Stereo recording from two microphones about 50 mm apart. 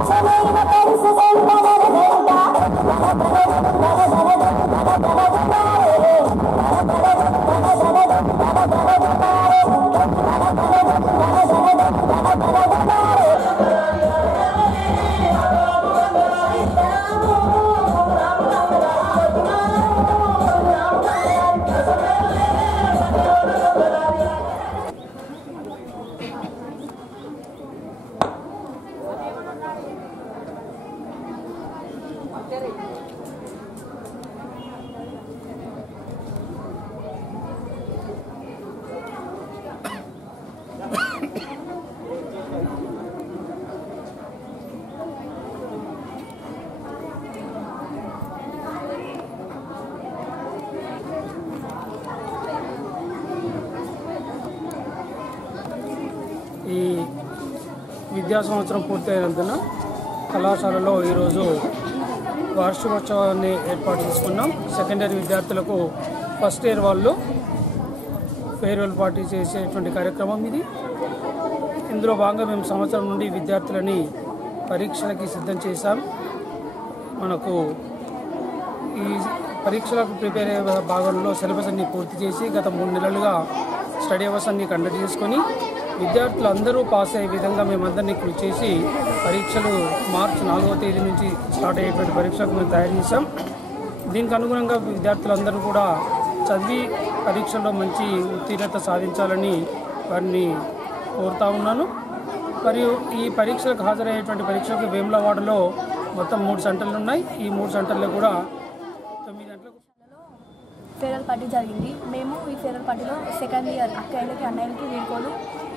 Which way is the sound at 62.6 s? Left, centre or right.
Centre.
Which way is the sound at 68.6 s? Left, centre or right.
Centre.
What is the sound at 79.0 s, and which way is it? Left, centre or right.
Speech, centre.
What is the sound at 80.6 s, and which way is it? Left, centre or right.
Speech, centre.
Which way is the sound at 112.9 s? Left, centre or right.
Centre.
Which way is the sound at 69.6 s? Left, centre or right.
Centre.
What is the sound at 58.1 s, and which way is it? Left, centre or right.
Speech, centre.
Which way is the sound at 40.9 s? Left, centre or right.
Centre.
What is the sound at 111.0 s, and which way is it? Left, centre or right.
Speech, centre.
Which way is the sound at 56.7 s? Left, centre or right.
Centre.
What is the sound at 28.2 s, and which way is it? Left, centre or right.
Chop, centre.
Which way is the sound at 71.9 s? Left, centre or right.
Centre.